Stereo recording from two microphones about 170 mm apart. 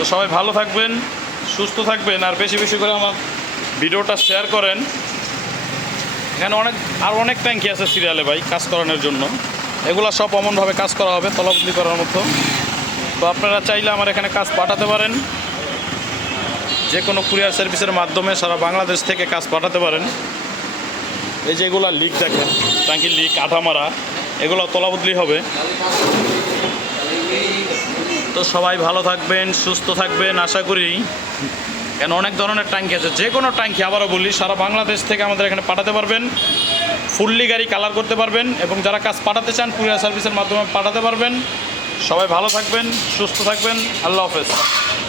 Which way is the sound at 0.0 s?
Centre (ahead or behind).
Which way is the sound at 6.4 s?
10° left (ahead or behind).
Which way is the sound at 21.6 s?
20° left (ahead or behind).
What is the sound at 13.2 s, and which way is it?
Speech, centre (ahead or behind).